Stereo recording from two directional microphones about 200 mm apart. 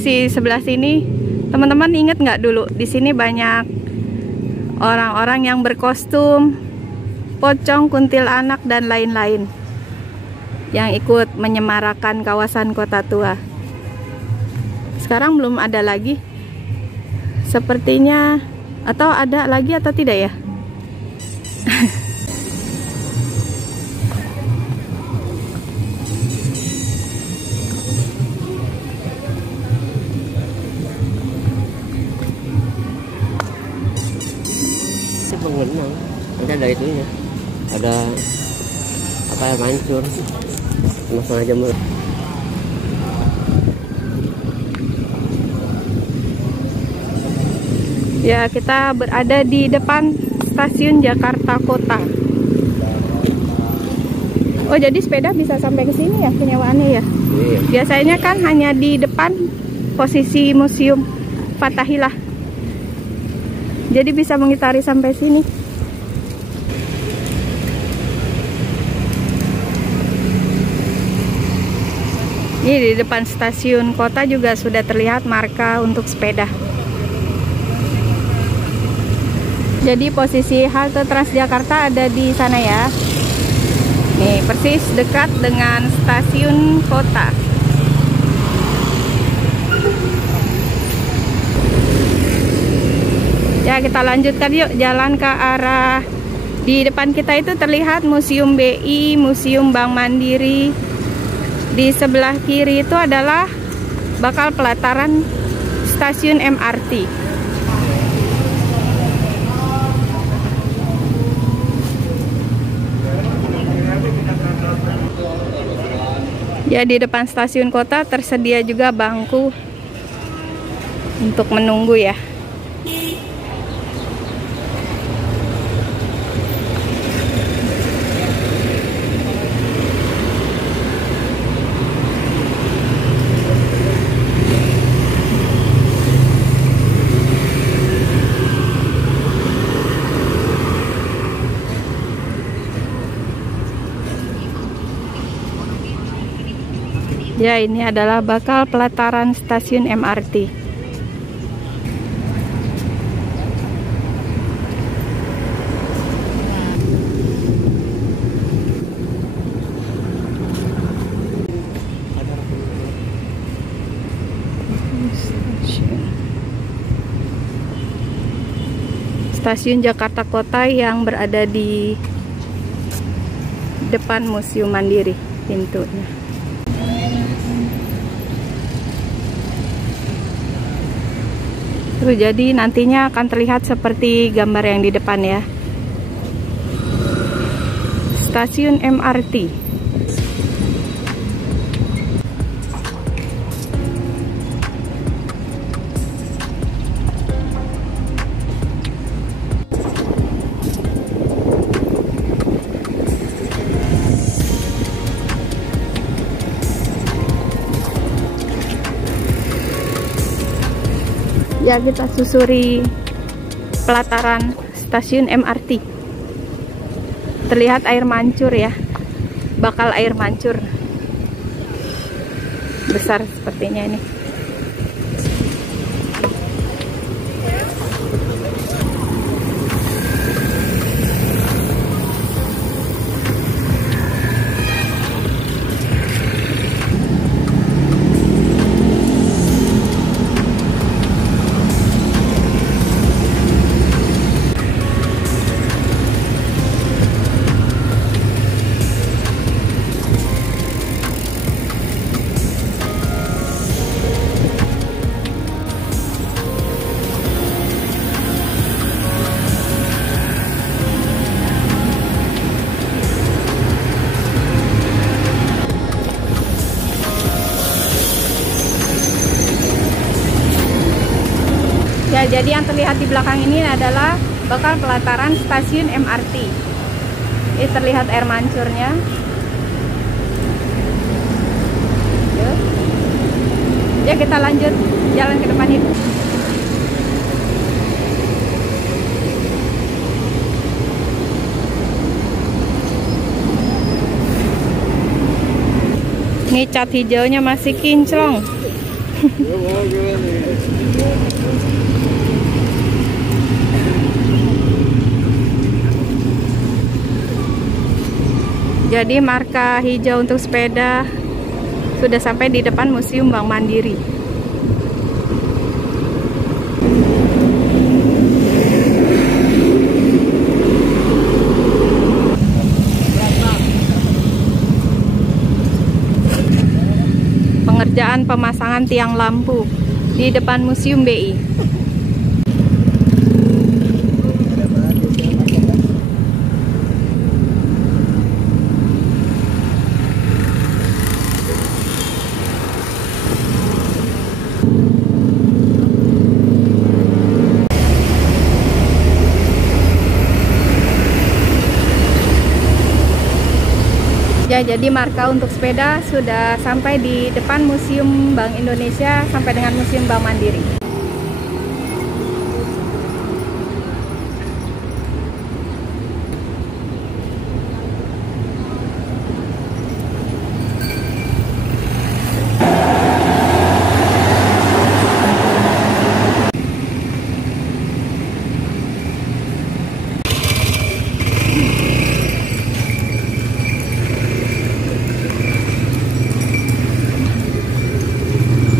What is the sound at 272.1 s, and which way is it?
Speech, 5° left (ahead or behind).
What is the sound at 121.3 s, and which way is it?
Speech, 5° left (ahead or behind).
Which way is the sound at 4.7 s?
10° left (ahead or behind).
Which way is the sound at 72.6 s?
Centre (ahead or behind).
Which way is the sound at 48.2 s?
5° left (ahead or behind).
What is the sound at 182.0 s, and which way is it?
Speech, centre (ahead or behind).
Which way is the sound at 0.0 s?
Centre (ahead or behind).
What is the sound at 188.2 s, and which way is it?
Speech, 5° left (ahead or behind).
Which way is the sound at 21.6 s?
10° left (ahead or behind).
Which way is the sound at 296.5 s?
5° left (ahead or behind).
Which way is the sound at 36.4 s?
35° right (ahead or behind).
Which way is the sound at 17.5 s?
20° left (ahead or behind).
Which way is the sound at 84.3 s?
5° right (ahead or behind).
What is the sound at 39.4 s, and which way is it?
Speech, 25° right (ahead or behind).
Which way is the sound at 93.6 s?
Centre (ahead or behind).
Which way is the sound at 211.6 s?
15° left (ahead or behind).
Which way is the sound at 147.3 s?
5° left (ahead or behind).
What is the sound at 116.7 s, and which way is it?
Speech, centre (ahead or behind).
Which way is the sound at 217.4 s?
5° left (ahead or behind).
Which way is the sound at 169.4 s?
5° left (ahead or behind).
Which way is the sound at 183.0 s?
5° left (ahead or behind).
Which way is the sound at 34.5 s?
20° right (ahead or behind).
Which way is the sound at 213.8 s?
Centre (ahead or behind).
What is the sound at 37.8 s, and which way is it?
Speech, 30° right (ahead or behind).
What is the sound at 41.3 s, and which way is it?
Speech, 25° right (ahead or behind).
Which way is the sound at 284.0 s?
5° left (ahead or behind).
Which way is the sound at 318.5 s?
40° left (ahead or behind).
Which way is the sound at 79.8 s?
10° right (ahead or behind).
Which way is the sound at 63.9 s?
10° left (ahead or behind).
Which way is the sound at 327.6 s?
Centre (ahead or behind).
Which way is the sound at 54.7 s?
5° right (ahead or behind).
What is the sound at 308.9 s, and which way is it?
Speech, centre (ahead or behind).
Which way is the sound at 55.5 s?
20° right (ahead or behind).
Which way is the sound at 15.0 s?
20° left (ahead or behind).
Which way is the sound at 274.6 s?
5° left (ahead or behind).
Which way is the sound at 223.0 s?
5° left (ahead or behind).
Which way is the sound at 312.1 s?
Centre (ahead or behind).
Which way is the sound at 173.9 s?
10° left (ahead or behind).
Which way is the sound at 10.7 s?
10° left (ahead or behind).